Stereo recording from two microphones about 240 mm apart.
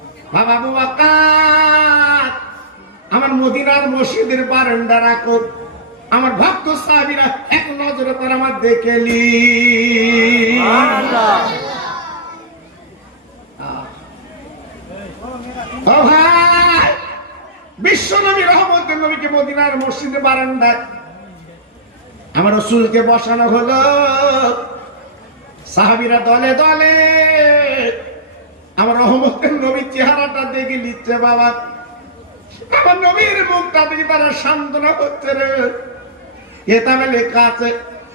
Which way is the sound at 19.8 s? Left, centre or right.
Right.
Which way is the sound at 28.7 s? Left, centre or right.
Right.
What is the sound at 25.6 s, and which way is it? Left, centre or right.
A man's voice, right.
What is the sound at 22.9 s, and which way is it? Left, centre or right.
A man's voice, right.